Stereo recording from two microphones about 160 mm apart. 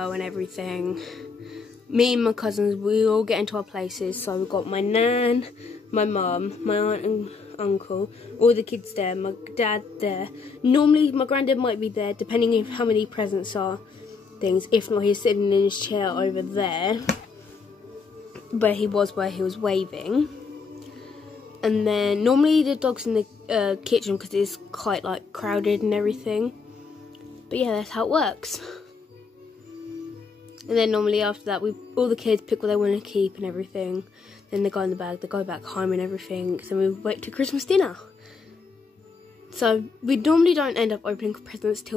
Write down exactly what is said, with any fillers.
and everything. Me and my cousins, we all get into our places. So we've got my nan, my mum, my aunt and uncle, all the kids there, my dad there. Normally my granddad might be there, depending on how many presents are things. If not, he's sitting in his chair over there, where he was, where he was waving. And then normally the dog's in the uh, kitchen because it's quite like crowded and everything. But yeah, that's how it works. And then normally after that, we all the kids pick what they want to keep and everything. Then they go in the bag, they go back home and everything. Then we wait to Christmas dinner. So we normally don't end up opening presents till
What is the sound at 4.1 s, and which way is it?
A woman's voice, 15° left (ahead or behind).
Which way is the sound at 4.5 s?
35° left (ahead or behind).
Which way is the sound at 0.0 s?
Centre (ahead or behind).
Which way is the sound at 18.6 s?
5° left (ahead or behind).